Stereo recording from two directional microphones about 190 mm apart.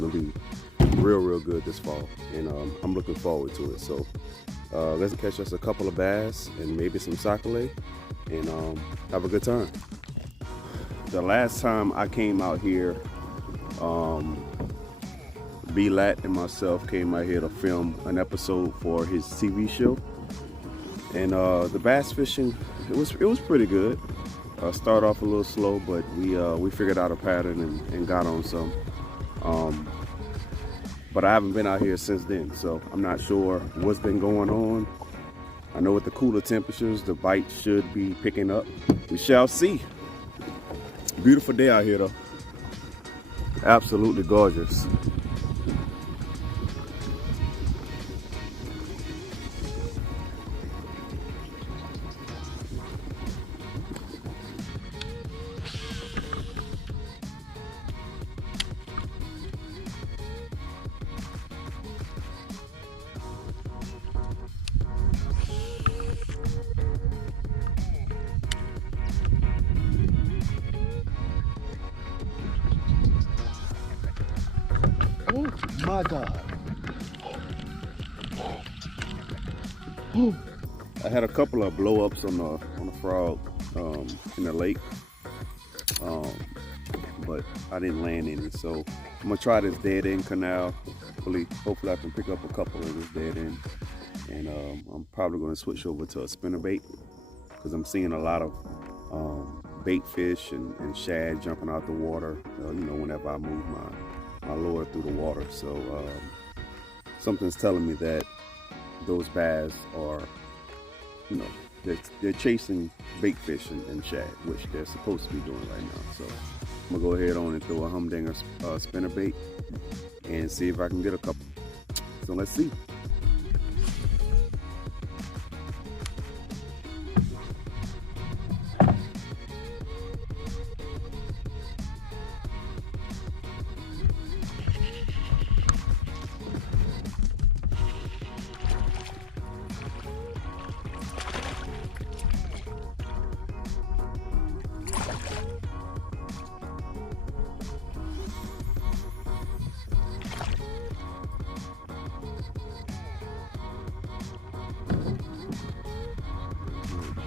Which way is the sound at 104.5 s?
Centre (ahead or behind).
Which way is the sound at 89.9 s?
5° right (ahead or behind).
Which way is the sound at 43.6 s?
10° right (ahead or behind).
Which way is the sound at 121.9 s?
10° right (ahead or behind).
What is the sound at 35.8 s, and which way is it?
Speech, 10° left (ahead or behind).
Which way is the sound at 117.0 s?
15° right (ahead or behind).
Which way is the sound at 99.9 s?
5° right (ahead or behind).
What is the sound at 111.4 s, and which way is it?
Speech, centre (ahead or behind).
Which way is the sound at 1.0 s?
10° left (ahead or behind).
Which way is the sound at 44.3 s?
15° right (ahead or behind).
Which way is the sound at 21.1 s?
Centre (ahead or behind).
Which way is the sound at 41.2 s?
75° left (ahead or behind).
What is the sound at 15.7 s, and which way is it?
Speech, centre (ahead or behind).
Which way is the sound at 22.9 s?
Centre (ahead or behind).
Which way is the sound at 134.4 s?
Centre (ahead or behind).